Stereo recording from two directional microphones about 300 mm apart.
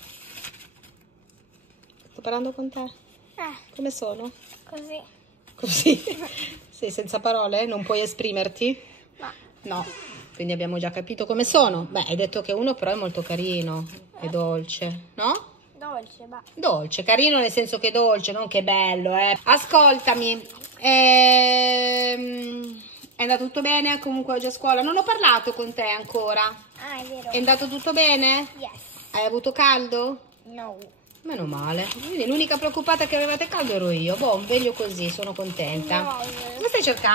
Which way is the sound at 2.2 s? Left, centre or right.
Left.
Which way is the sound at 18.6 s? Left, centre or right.
Centre.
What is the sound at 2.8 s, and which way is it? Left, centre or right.
A child's voice, centre.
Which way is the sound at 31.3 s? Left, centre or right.
Centre.